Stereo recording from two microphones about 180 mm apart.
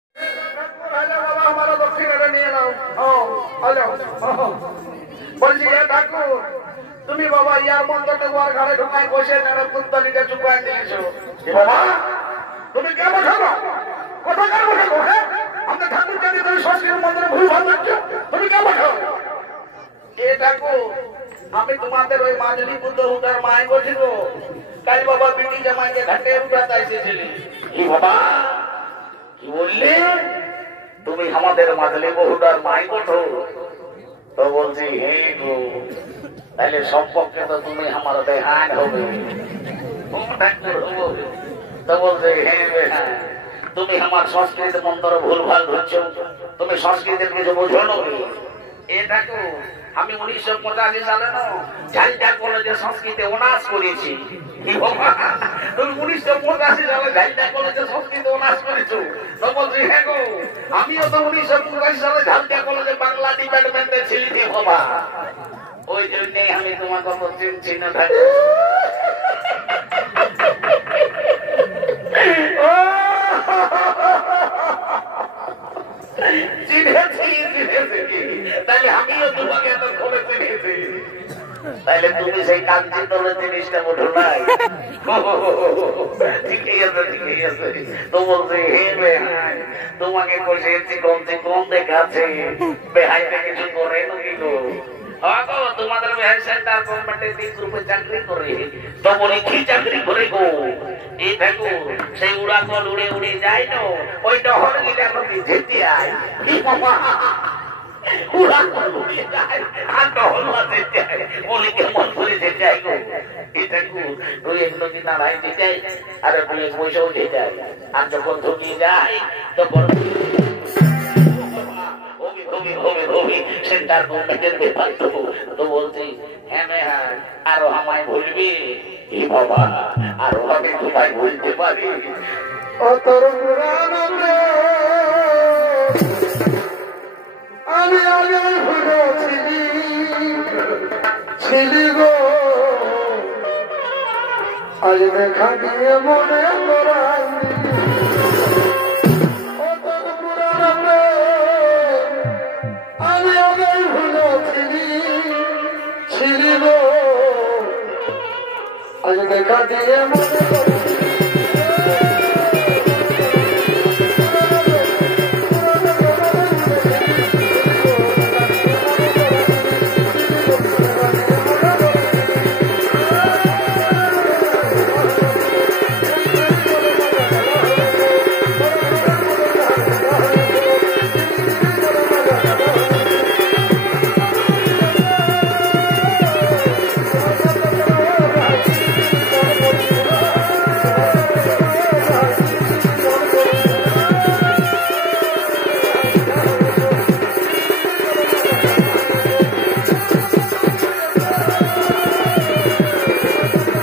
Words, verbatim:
हमारा दक्षिण नहीं नाও ও আলো বলছি এ ঠাকুর তুমি বাবা ইয়ার মন্ত্রতে ওর ঘরে ঢুকাই বসে যারা কুত্তালিটা চুকাই নিয়েছো বাবা তুমি কে বসাবো কোথাকার বসাবো হ্যাঁ আমরা ঠাকুর জানি তুমি সংস্কৃত মন্ত্রে ভুল ভাল করছো তুমি কে বসাবো এ ঠাকুর আমি তোমাদের ওই মাজলি বুদ্ধ উঠার মাই বলছি গো কাল বাবা বিটি জামাইকে ঘাটে উঠাতে এসেছিলি কি বাবা কি বললি তুমি আমাদের মাজলি বহুটার মাই বঠো তো বলছি হে গো তাহলে সম্পর্কে তো তুমি আমার বেহান হবে তো বলছে হে বেহান তুমি আমার সংস্কৃত মন্ত্র ভুল ভাল ধরছো তুমি সংস্কৃতের কিছু বোঝো না এটাকে আমি উনিশশো পঁচাশি সালে না ঝালটা কলেজে সংস্কৃতে অনার্স করেছি তুমি উনিশশো পঁচাশি সালে ঝালটা কলেজে সংস্কৃতে অনার্স করেছো তো বলছি হ্যাঁ গো আমিও তো উনিশশো পঁচাশি সালে ঝালটা কলেজে বাংলা ডিপার্টমেন্টে ছিলি বাবা ওই জন্যই আমি তোমার কথা চিনছি না থাকি তাহলে আমিও তোমাকে এত খবর চিনেছি তাহলে তুমি সেই কাঞ্চি তলের জিনিসটা ওঠো নাই ঠিকই আছে ঠিকই আছে তো বলছে হে বেহাই তোমাকে কষেছি কমছে কম দেখাচ্ছে বেহাইটা কিছু করে নাকি গো তোমাদের বেহাই সেন্টার গভর্নমেন্টে তিন গ্রুপে চাকরি করে তো বলি কি চাকরি করে গো এই দেখো সেই উড়াকল উড়ে উড়ে যায় না ওই ডহর গিলা নদী যেতে আয় উড়াকল উড়ে যায় আর ডহর যেতে আয় বলি কেমন করে যেতে আয় গো এই দেখো তুই এক নদী নাড়াই যেতে আয় আরে বলে পয়সাও যেতে আয় আর যখন ঢুকিয়ে যায় তখন সেন্টার গভর্নমেন্টের ব্যাপার তো বলছি হ্যাঁ হ্যাঁ আরো আমায় বলবি এই বাবা আরো আমি তোমায় বলতে পারি আমি আগে ছিলি ছিলি গো আজ দেখা দিয়ে মনে করাই আজ দেখা দিয়ে মনে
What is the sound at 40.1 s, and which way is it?
A man's voice, 20° left (ahead or behind).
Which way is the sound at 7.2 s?
25° left (ahead or behind).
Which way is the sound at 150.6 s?
25° left (ahead or behind).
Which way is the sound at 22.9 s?
30° left (ahead or behind).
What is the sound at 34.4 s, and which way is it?
A man's voice, 15° left (ahead or behind).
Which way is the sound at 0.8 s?
25° left (ahead or behind).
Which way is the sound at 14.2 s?
15° left (ahead or behind).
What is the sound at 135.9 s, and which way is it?
Music, 60° left (ahead or behind).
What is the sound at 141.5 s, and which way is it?
Music, 20° left (ahead or behind).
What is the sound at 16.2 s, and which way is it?
A man's voice, 20° left (ahead or behind).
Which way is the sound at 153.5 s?
25° left (ahead or behind).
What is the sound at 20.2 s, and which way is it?
A man's voice, 25° left (ahead or behind).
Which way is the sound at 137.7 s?
15° left (ahead or behind).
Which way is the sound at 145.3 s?
20° left (ahead or behind).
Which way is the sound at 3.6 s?
25° left (ahead or behind).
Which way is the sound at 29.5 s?
25° left (ahead or behind).